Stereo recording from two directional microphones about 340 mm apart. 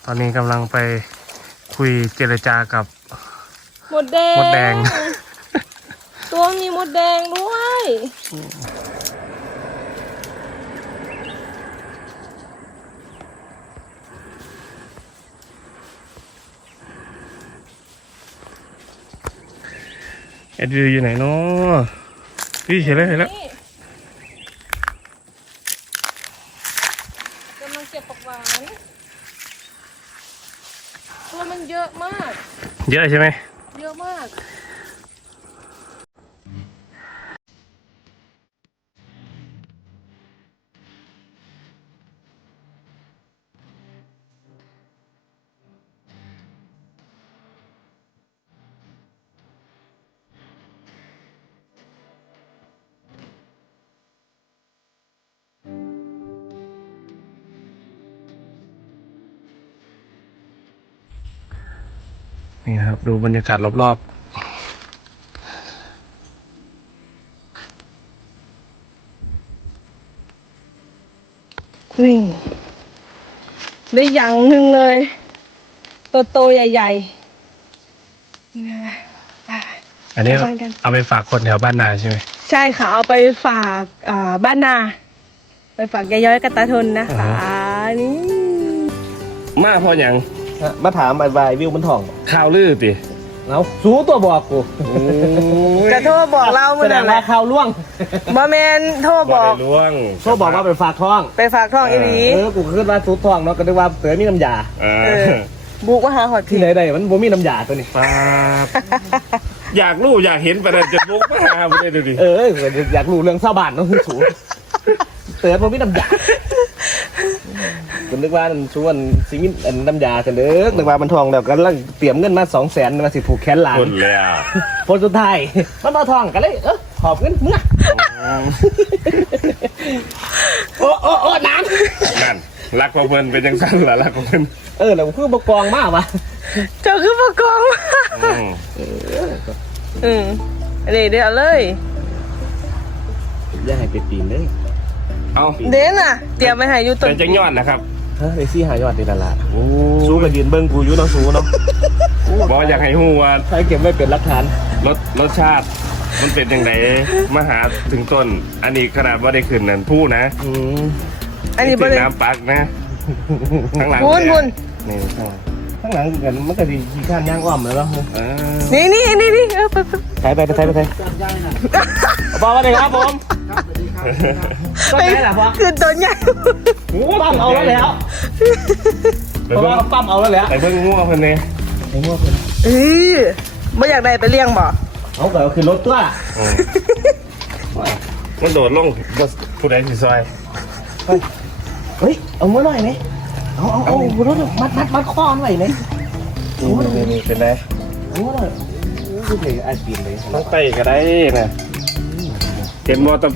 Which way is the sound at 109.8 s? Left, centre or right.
Right.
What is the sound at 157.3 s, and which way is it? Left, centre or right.
A man's voice, right.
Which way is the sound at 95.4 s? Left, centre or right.
Right.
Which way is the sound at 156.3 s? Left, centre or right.
Right.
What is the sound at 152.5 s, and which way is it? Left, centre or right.
A man's voice, right.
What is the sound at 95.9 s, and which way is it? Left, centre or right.
A man's voice, centre.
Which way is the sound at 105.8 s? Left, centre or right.
Centre.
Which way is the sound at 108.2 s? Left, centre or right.
Right.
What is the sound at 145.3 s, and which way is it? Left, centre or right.
Speech, right.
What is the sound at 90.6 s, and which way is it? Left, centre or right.
Speech, centre.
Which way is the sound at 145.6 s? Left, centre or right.
Centre.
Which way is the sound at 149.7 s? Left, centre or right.
Right.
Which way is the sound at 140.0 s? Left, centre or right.
Centre.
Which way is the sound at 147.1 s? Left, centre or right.
Right.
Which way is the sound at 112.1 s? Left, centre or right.
Centre.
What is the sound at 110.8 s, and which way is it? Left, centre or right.
A man's voice, centre.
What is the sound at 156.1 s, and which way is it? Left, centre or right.
Vehicle, centre.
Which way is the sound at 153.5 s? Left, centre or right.
Centre.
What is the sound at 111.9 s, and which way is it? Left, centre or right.
A man's voice, right.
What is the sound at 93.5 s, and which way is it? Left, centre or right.
Speech, centre.